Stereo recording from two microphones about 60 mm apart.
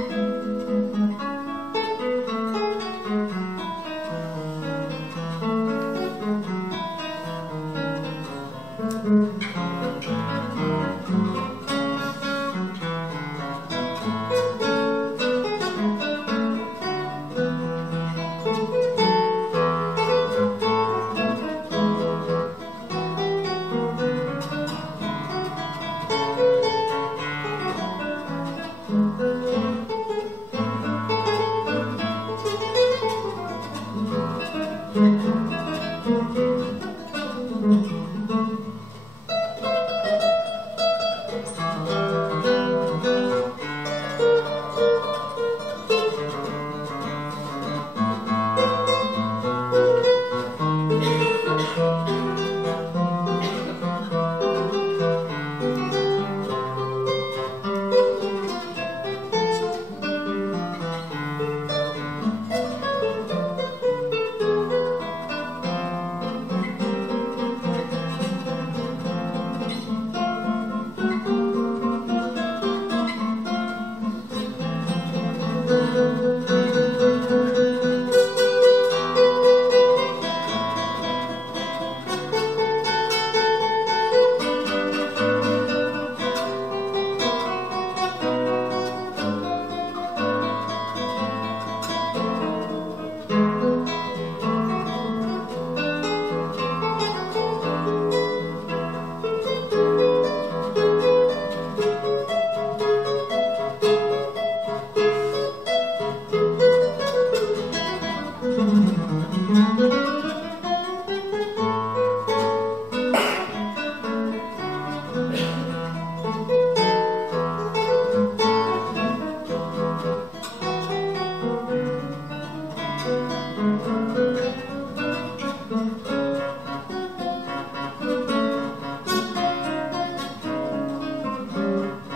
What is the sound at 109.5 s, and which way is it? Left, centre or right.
Music, left.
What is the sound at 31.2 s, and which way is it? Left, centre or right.
Music, left.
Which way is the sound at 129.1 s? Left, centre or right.
Left.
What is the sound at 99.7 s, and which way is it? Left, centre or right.
Music, left.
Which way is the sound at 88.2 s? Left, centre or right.
Left.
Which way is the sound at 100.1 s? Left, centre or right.
Left.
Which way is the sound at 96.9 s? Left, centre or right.
Left.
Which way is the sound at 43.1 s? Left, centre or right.
Left.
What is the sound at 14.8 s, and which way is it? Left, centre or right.
Guitar, centre.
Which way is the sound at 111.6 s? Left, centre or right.
Left.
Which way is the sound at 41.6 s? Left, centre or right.
Left.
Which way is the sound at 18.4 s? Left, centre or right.
Left.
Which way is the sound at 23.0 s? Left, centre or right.
Left.